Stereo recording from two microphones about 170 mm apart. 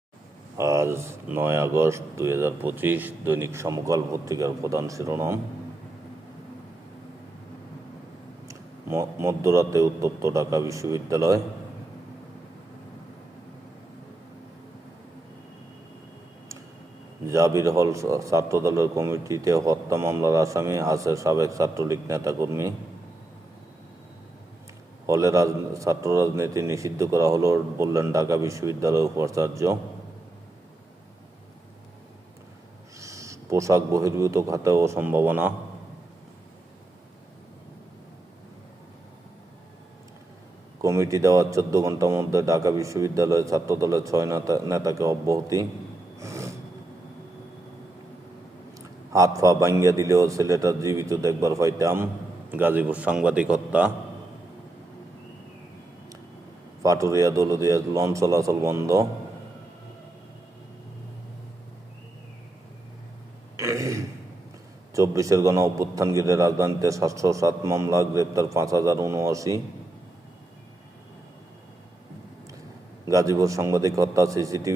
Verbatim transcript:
আজ নয় আগস্ট দুই হাজার পঁচিশ দৈনিক সমকাল পত্রিকার প্রধান শিরোনাম। মধ্যরাতে উত্তপ্ত ঢাকা বিশ্ববিদ্যালয়, জাবির হল ছাত্রদলের কমিটিতে হত্যা মামলার আসামি, আছে সাবেক ছাত্রলীগ নেতাকর্মী। হলে ছাত্র রাজনীতি নিষিদ্ধ করা হলো, বললেন ঢাকা বিশ্ববিদ্যালয়ের উপাচার্য। পোশাক বহির্ভূত খাতে ও সম্ভাবনা, কমিটি দেওয়ার চোদ্দ ঘন্টার মধ্যে ঢাকা বিশ্ববিদ্যালয়ের ছাত্রদলের ছয় নেতাকে অব্যাহতি। হাত পা ভাঙ্গিয়া দিলেও ছেলেটা জীবিত দেখবার পাইতাম, গাজীপুর সাংবাদিক হত্যা। পাটুরিয়া দৌলতদিয়া লঞ্চ চলাচল বন্ধ। চব্বিশের গণ অভ্যুত্থান ঘিরে রাজধানীতে সাতশো সাত মামলা, গ্রেপ্তার পাঁচ হাজার উনআশি। গাজীপুর সাংবাদিক হত্যা, সিসিটিভি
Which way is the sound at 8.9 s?
15° right (ahead or behind).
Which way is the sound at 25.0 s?
20° right (ahead or behind).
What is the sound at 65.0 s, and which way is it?
A man's voice, 20° right (ahead or behind).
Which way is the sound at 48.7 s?
20° right (ahead or behind).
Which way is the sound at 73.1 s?
20° right (ahead or behind).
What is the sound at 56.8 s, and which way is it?
A man's voice, 20° right (ahead or behind).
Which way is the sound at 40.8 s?
20° right (ahead or behind).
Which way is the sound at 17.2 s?
20° right (ahead or behind).